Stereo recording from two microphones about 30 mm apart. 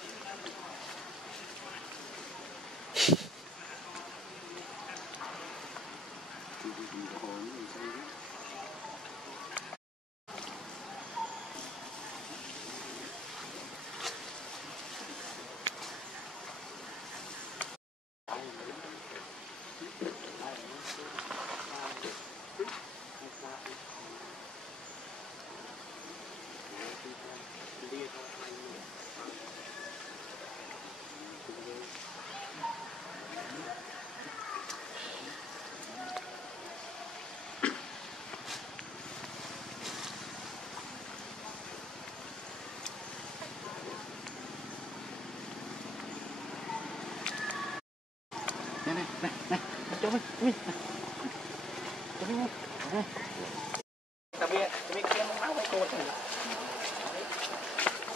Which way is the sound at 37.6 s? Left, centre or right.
Left.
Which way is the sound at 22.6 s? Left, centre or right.
Centre.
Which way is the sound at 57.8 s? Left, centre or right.
Left.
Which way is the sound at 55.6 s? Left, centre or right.
Centre.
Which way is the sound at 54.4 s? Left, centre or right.
Left.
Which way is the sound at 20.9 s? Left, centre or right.
Centre.